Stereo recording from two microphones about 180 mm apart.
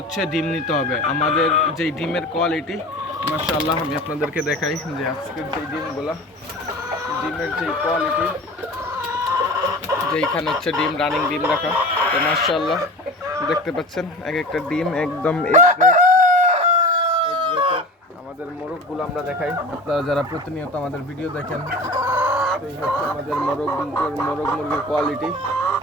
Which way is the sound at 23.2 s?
5° left (ahead or behind).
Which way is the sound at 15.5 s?
45° right (ahead or behind).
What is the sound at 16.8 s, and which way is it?
Chicken, 25° right (ahead or behind).